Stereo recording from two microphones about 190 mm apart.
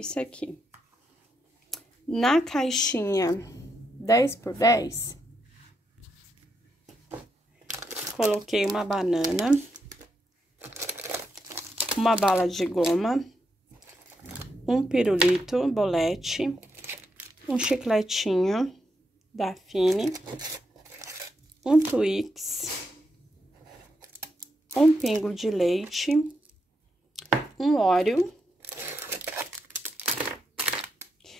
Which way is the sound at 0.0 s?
5° left (ahead or behind).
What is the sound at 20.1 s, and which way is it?
Tearing, 20° right (ahead or behind).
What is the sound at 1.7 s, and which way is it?
Speech, centre (ahead or behind).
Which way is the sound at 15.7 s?
Centre (ahead or behind).